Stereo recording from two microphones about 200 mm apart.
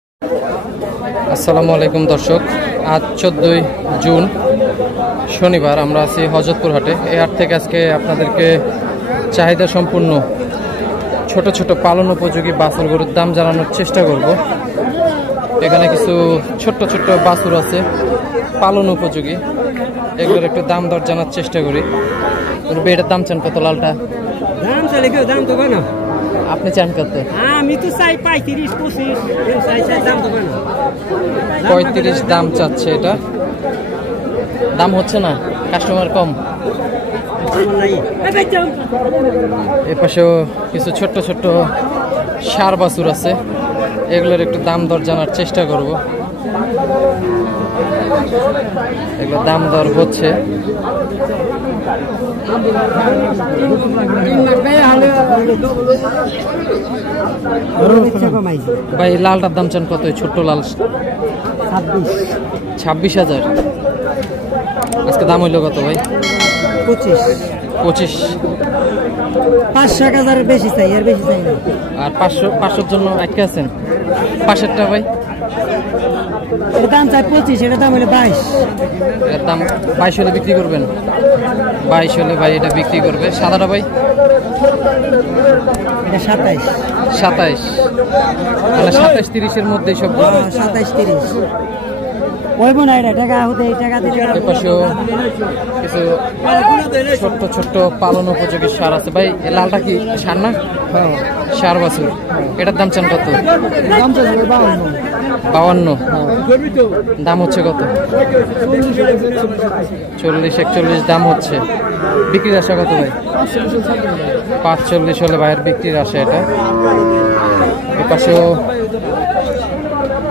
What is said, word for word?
আসসালামু আলাইকুম দর্শক, আজ চোদ্দোই জুন শনিবার। আমরা আছি হযরতপুর হাটে। এই হাট থেকে আজকে আপনাদেরকে চাহিদা সম্পূর্ণ ছোট ছোট পালন উপযোগী বাছুর গরুর দাম জানানোর চেষ্টা করব। এখানে কিছু ছোট্ট ছোট্ট বাছুর আছে পালন উপযোগী, এগুলোর একটু দাম দর জানার চেষ্টা করি। এটার দাম চান কত? লালটা দাম চাইলে কেউ দাম দেবে না, আপনি চান কত? আমি তো চাই পঁয়ত্রিশ পঁচিশ, দাম দেবে না। পঁয়ত্রিশ দাম চাচ্ছে, এটা দাম হচ্ছে না, কাস্টমার কম। এ পাশেও কিছু ছোট্ট ছোট্ট ষাঁড় বাছুর আছে, এগুলোর একটু দাম দর জানার চেষ্টা করব। এগুলো দাম দর হচ্ছে। ভাই লালটার দাম চান কত? ছোট্ট লাল ছাব্বিশ হাজার। আজকে দাম হইলো কত ভাই? পঁচিশ পঁচিশ পাঁচ এক হাজারের বেশি চাই, আর বেশি চাই না। আর পাঁচশো পাঁচশোর জন্য একে আছেন পাঁচশোটা ভাই? এর দাম চাই পঁচিশ, এটার দাম হলে বাইশ। এর দাম বাইশ হলে বিক্রি করবেন? বাইশ হলে ভাই এটা বিক্রি করবে। সাদাটা ভাই? এটা সাতাইশ সাতাইশ মানে সাতাইশ তিরিশের মধ্যে সব। সাতাইশ তিরিশ ছোট্ট ছোট্ট পালন উপযোগী সার আছে ভাই। লালটা কি সার না? সার বাছুর। এটার দাম চান কত? বাউান্ন। দাম হচ্ছে কত? চল্লিশ একচল্লিশ দাম হচ্ছে। বিক্রির আশা কত ভাই? পাঁচচল্লিশ হলে ভাইয়ের বিক্রির আশা। এটা এ পাশেও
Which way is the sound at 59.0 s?
Centre (ahead or behind).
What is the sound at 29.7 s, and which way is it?
Speech, 50° left (ahead or behind).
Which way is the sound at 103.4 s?
50° left (ahead or behind).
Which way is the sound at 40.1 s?
5° right (ahead or behind).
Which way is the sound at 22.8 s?
5° left (ahead or behind).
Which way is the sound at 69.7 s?
50° right (ahead or behind).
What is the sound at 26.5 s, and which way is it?
Speech, 10° left (ahead or behind).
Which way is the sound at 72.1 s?
5° right (ahead or behind).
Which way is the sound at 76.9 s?
45° right (ahead or behind).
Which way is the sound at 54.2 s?
55° right (ahead or behind).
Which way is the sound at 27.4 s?
40° left (ahead or behind).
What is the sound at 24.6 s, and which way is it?
Speech, 50° left (ahead or behind).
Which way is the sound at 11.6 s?
10° left (ahead or behind).